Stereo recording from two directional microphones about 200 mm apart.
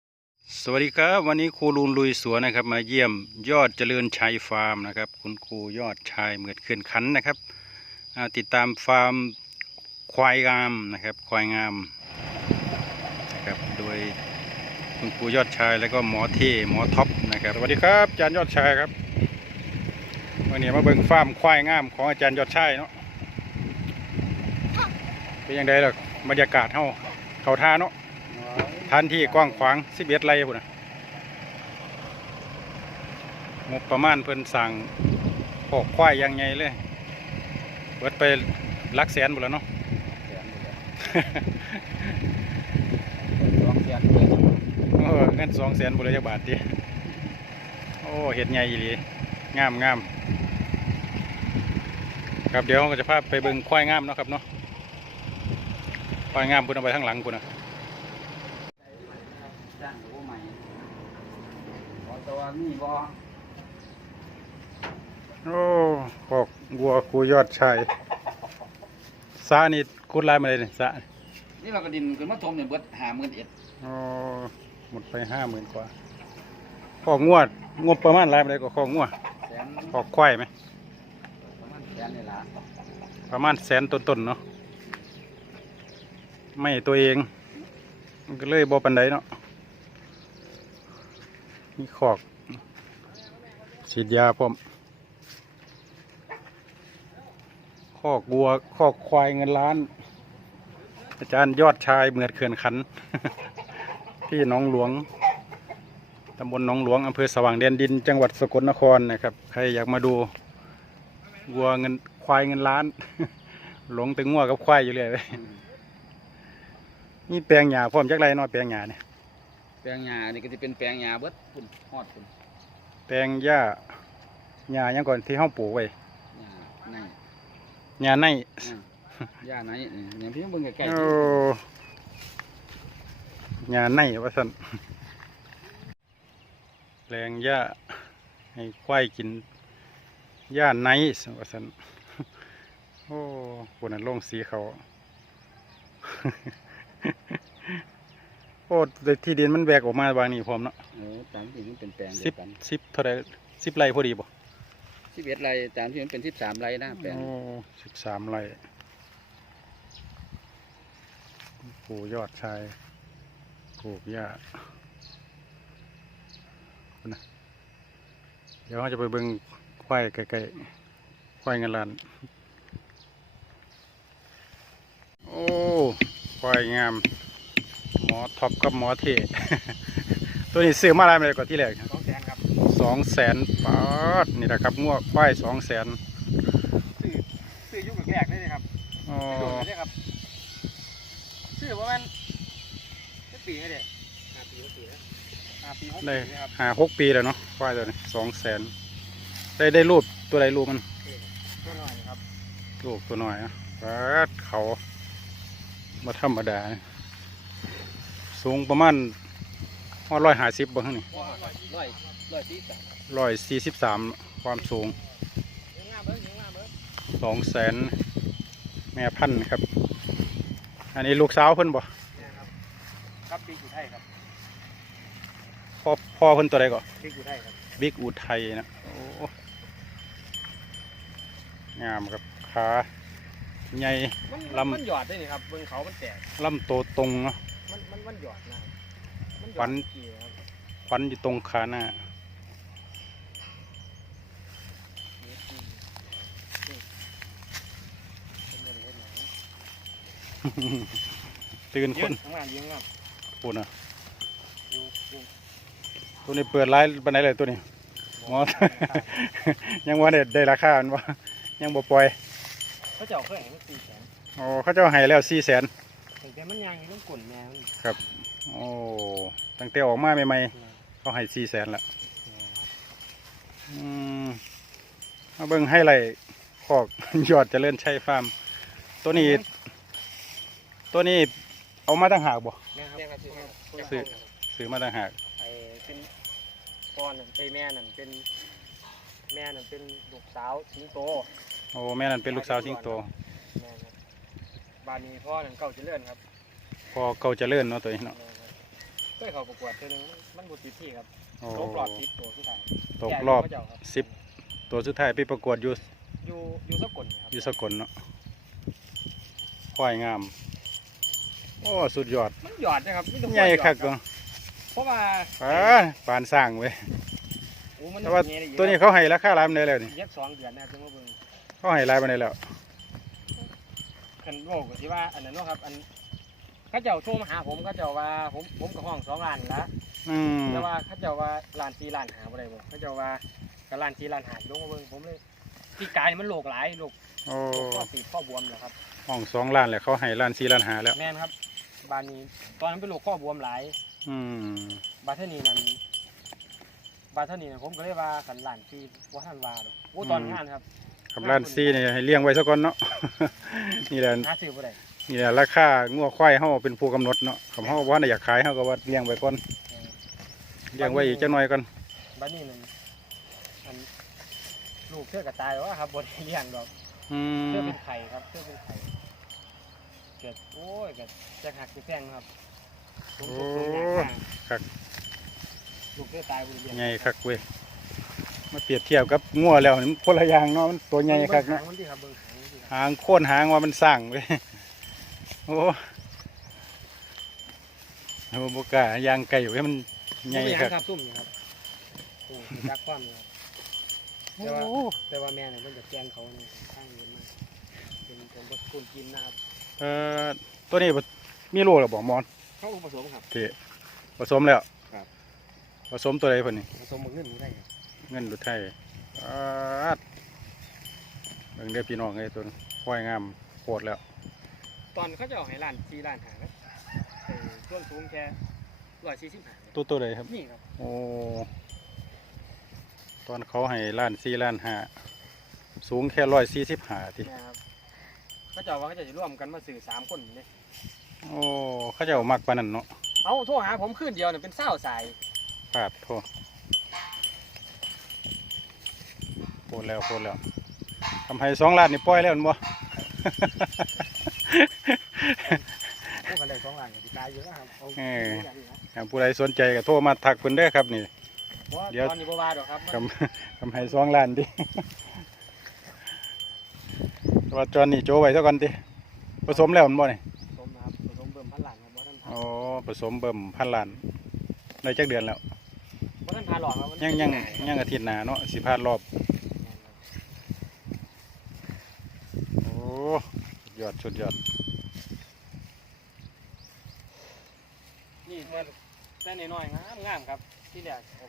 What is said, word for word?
สวัสดีครับวันนี้ครูลูนลุยสวนนะครับมาเยี่ยมยอดเจริญชัยฟาร์มนะครับคุณครูยอดชายเหมือนเขื่อนขันนะครับติดตามฟาร์มควายงามนะครับควายงามนะครับโดยคุณครูยอดชายแล้วก็หมอเท่หมอท็อปนะครับสวัสดีครับอาจารย์ยอดชายครับวันนี้มาเบิ่งฟาร์มควายงามของอาจารย์ยอดชายเนาะเป็นยังไงล่ะบรรยากาศเฮาเขาท่าเนาะทันที่กว้างขวางสิบเอ็ดไร่พุ่นนะงบประมาณเพิ่นสั่งพอกควายยังไงเลยเบิดไปลักแสนหมดแล้วเนาะเงินสองแสนบุรีบาทดิโอ้เห็ดใหญ่อีหลีงามงามครับเดี๋ยวเราก็จะพาไปเบิ่งควายงามเนาะครับเนาะควายงามพุ่นเอาไปข้างหลังพุ่นนะโอ้พอกวัวครูยอดชายซานี่คุดลายมาเลยเนี่ยซานี่เราก็ดินขึ้นมาทมเนี่ยเบิดห้าหมื่นเอ็ดอ๋อหมดไปห้าหมื่นกว่าพอกงวดงวดประมาณลายมาเลยก็พอกงวดพอกควายไหมประมาณแสนนี่ละประมาณแสนต้นๆเนาะไม่ตัวเองมันก็เลยบ่ปันไดเนาะมีขอกฉีดยาพร้อมขอกวัวขอกควายเงินล้านอาจารย์ยอดชายเหมือดเขื่อนขัน ที่หนองหลวงตำบลหนองหลวงอำเภอสว่างแดนดินจังหวัดสกลนครนะครับใครอยากมาดูวัวเงินควายเงินล้าน หลงตึงงัวกับควายอยู่เลยนี่แปลงหญ้าพร้อมจักไรน้อยแปลงหญ้าเนี่ยแปลงหญ้านี่ก็จะเป็นแปลงหญ้าเบิดพุ่นฮอดพุ่นแปลงหญ้าหญ้ายังก่อนที่ห้องปลูกไว้หญ้าในหญ้าในหญ้าในอย่างที่เบิ่งใกล้ๆโอ้หญ้าในว่าซั่นแปลงหญ้าให้ควายกินหญ้าในว่าซั่นโอ้พุ่นน่ะลงสีเขาโอ้ที่ดินมันแบกออกมาบางนี่พร้อมเนาะเออตามที่มันเป็นแปลงสิบสิบเท่าไรสิบไร่พอดีบ่สิบเอ็ดไร่ตามที่มันเป็นสิบสามไร่นะแปลงโอ้สิบสามไร่ปลูกยอดชายปลูกหญ้านะเดี๋ยวเราจะไปเบิ่งควายไกลๆควายเงินล้านโอ้ควายงามหมอท็อปกับหมอเท ตัวนี้ซื้อมาอะไรมาเลยก่อนที่แรกสองแสนครับสองแสนปาดนี่แหละครับงวดควายสองแสนซื้อซื้อยุคแรกเลยครับอ๋อซื้อครับซื้อประมาณห้าปีให้เด็กห้าปีหกปีแล้วห้าปีหกปีครับห้าหกปีแล้วเนาะควายตัวนี้สองแสนได้ได้รูปตัวใดรูปมันตัวหน่อยครับรูปตัวหน่อยนะปาดเขามาธรรมดาสูงประมาณร้อยห้าสิบบ้างนี่ร้อยสี่สิบสามความสูงสองแสนแม่พันธุ์ครับอันนี้ลูกสาวเพิ่นบ่ครับบิ๊กอุทัยครับพ่อพ่อเพิ่นตัวใดก่อนบิ๊กอุทัยครับบิ๊กอุทัยนะโอ้งามครับขาใหญ่ลำมันหยอดได้นี่ครับเบื้องเขามันแตกลำโตตรงเนาะมันมันมันหยอดนะขวัญขวัญอยู่ตรงขาหน้า ตื่นคนทำงานยิงงามปูนอ่ะตัวนี้เปิดไลน์ไปไหนเลยตัวนี้มอสยังว่าเนี่ยได้ราคาอันว่ายังบ่ปล่อยเขาจะเอาเครื่องให้สี่แสนโอ้เขาจะให้แล้วสี่แสนตั้งแต่มันยังต้องกลนแม่ครับโอ้ตั้งแต่ออกมาใหม่ๆเขาให้สี่แสนละอืมมาเบิ่งให้ไรขอกยอดเจริญชัยฟาร์มตัวนี้ตัวนี้เอามาตั้งหากบ่ซื้อซื้อมาตั้งหากไอ้เป็นป้อนไอ้แม่นั่นเป็นแม่นั่นเป็นลูกสาวสิงโตโอ้แม่นั่นเป็นลูกสาวสิงโตบ้านนี้พ่อนั่นเก่าเจริญครับพ่อเก่าเจริญเนาะตัวนี้เนาะเคยเข้าประกวดตัวนึงมันบุตรที่ครับตกรอบสิบตัวสุดท้ายตกรอบสิบตัวสุดท้ายไปประกวดอยู่อยู่อยู่สกลครับอยู่สกลเนาะควายงามโอ้สุดยอดมันยอดนะครับใหญ่คักตัวเพราะว่าปานสร้างเว้ยแต่ว่าตัวนี้เขาให้ราคาลายมันได้แล้วนี่ยักสองเดือนนะจังว่าเบิ่งเขาให้ลายมันได้แล้วคันโง่ก็สิว่าอันนั้นเนาะครับอันเขาเจ้าโทรมาหาผมเขาเจ้าว่าผมผมกับห้องสองล้านละแต่ว่าเขาเจ้าว่าล้านสี่ล้านหาบ่ได้บ่เขาเจ้าว่ากับล้านสี่ล้านหาลงมาเบิ่งผมเลยปีกายมันโรคหลายโรคข้อปีข้อบวมเหรอครับห้องสองล้านแล้วเขาให้ล้านสี่ล้านหาแล้วแม่นครับบ้านนี้ตอนนั้นเป็นโรคข้อบวมหลายอืมบาเทนีนั้นบาเทนีนั้นผมก็เลยว่าขันล้านสี่ว่าท่านว่าดูโอ้ตอนงานครับกับล้านสี่นี่ให้เลี้ยงไว้ซะก่อนเนาะนี่แหละหาซื้อบ่ได้นี่แหละราคางัวควายเขาเป็นผู้กำหนดเนาะคำเขาว่าอยากขายเขาก็ว่าเลี้ยงไว้ก่อนเลี้ยงไว้อีกจังหน่อยก่อนบ้านนี้นั่นอันลูกเชื่อกระตายว่าครับบนเลี้ยงดอกเชื่อเป็นไข่ครับเชื่อเป็นไข่เกิดโอ้ยเกิดจะหักจะแพงครับโอ้คักลูกเชื่อตายบนเลี้ยงใหญ่คักเว้ยมาเปรียบเทียบกับงัวแล้วมันคนละอย่างเนาะมันตัวใหญ่คักเนาะหางโค่นหางว่ามันสร้างเว้ยโอ้โหบกายางไก่อยู่ให้มันใหญ่ครับซุ่มครับโอ้ยักษ์คว่ำครับแต่ว่าแต่ว่าแม่เนี่ยมันจะแกงเขาเนี่ยข้างเย็นมากเป็นเป็นบดกุนกินนะครับเอ่อตัวนี้มีลูกหรือบ่มอนเขาผสมครับโอเคผสมแล้วครับผสมตัวใดเพิ่นนี่ผสมเงินดูไทยเงินดูไทยอ่าเบิ่งได้พี่น้องไอ้ตัวควายงามโคตรแล้วตอนเขาจะเอาให้ล้านสี่ล้านหาครับส่วนสูงแค่ร้อยสี่สิบห้าตัวตัวใดครับนี่ครับโอ้ตอนเขาให้ล้านสี่ล้านห้าสูงแค่ร้อยสี่สิบห้าทีเขาจะว่าเขาจะร่วมกันมาสื่อสามคนเลยโอ้เขาจะเอามักปานนั้นเนาะเอาโทรหาผมขึ้นเดียวเนี่ยเป็นเศร้าสายปาดโทรโคตรแล้วโคตรแล้วทำให้สองล้านนี่ปล่อยแล้วมั้งบ่พวกกันได้สองล้านก็ตายเยอะนะครับอย่างผู้ใดสนใจก็โทรมาถักคนได้ครับนี่เดี๋ยวนี้บ่ว่าดอกครับทำให้สองล้านดิว่าจอนนี่โจไว้เท่ากันดิผสมแล้วมันบ่เนี่ยผสมครับผสมเบิ่มพันล้านครับบ่ท่านอ๋อผสมเบิ่มพันล้านในจักเดือนแล้วบ่ท่านพาหลอกครับยังยังยังอาทิตย์หน้าเนาะสิพารอบโอ้ยอดสุดยอดนี่มันได้น้อยๆงามงามครับที่แรก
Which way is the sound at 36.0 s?
Centre (ahead or behind).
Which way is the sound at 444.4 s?
Centre (ahead or behind).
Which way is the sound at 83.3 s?
Centre (ahead or behind).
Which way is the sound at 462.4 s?
5° left (ahead or behind).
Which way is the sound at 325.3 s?
20° right (ahead or behind).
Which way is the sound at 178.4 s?
5° left (ahead or behind).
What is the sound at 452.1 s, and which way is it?
Speech, 25° left (ahead or behind).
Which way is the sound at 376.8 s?
Centre (ahead or behind).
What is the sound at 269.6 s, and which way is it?
Speech, 10° right (ahead or behind).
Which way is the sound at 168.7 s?
10° right (ahead or behind).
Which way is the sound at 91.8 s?
15° right (ahead or behind).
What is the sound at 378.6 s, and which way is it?
Wind chime, centre (ahead or behind).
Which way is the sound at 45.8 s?
Centre (ahead or behind).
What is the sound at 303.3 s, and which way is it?
Speech, 5° left (ahead or behind).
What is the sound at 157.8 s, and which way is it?
Speech, 5° right (ahead or behind).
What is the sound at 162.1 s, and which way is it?
Speech, 10° right (ahead or behind).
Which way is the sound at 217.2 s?
Centre (ahead or behind).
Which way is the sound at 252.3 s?
25° right (ahead or behind).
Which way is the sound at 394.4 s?
45° left (ahead or behind).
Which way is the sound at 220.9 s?
Centre (ahead or behind).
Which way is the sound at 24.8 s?
50° right (ahead or behind).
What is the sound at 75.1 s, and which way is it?
Speech, 20° right (ahead or behind).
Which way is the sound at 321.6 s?
Centre (ahead or behind).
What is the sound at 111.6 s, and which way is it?
Speech, centre (ahead or behind).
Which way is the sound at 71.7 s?
50° right (ahead or behind).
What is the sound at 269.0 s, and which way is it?
Speech, 20° right (ahead or behind).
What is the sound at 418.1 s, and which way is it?
Speech, 55° left (ahead or behind).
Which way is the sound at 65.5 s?
5° right (ahead or behind).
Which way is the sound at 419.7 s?
15° left (ahead or behind).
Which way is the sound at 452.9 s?
Centre (ahead or behind).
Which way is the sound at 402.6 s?
35° right (ahead or behind).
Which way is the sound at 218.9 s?
5° left (ahead or behind).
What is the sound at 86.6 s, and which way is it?
Speech, 10° right (ahead or behind).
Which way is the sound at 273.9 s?
5° left (ahead or behind).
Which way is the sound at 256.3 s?
Centre (ahead or behind).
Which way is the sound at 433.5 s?
15° left (ahead or behind).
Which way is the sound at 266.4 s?
30° right (ahead or behind).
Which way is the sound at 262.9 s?
25° right (ahead or behind).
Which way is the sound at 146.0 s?
5° right (ahead or behind).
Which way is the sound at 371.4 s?
35° right (ahead or behind).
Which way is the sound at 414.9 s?
55° left (ahead or behind).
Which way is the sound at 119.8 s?
55° left (ahead or behind).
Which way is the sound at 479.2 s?
25° left (ahead or behind).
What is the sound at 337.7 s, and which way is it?
Speech, 15° right (ahead or behind).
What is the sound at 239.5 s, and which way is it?
Speech, centre (ahead or behind).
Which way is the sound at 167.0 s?
5° right (ahead or behind).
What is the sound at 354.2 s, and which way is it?
Speech, 20° right (ahead or behind).